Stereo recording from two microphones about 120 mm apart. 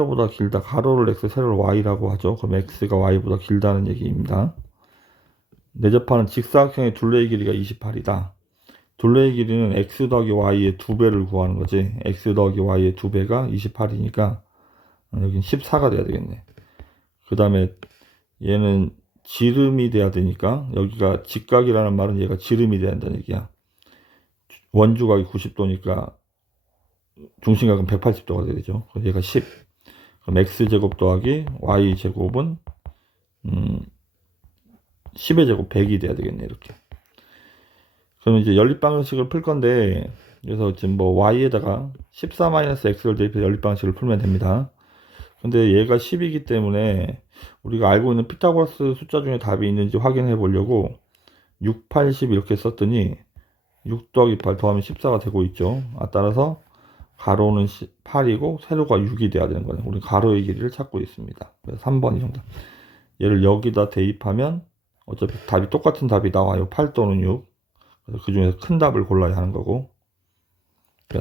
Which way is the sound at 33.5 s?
45° right (ahead or behind).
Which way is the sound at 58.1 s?
40° right (ahead or behind).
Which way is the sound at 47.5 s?
45° right (ahead or behind).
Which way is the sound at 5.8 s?
40° right (ahead or behind).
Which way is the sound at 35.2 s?
45° right (ahead or behind).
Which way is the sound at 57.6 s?
60° right (ahead or behind).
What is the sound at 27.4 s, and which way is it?
Speech, 40° right (ahead or behind).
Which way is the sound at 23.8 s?
50° right (ahead or behind).